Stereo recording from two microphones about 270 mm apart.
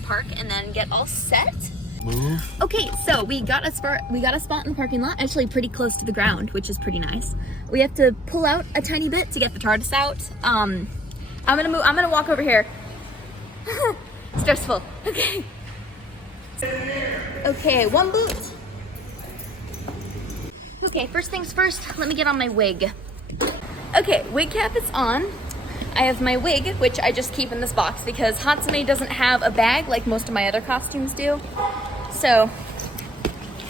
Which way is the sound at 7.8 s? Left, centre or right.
Right.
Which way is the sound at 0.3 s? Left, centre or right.
Centre.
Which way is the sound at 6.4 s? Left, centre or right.
Right.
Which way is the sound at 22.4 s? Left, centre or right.
Centre.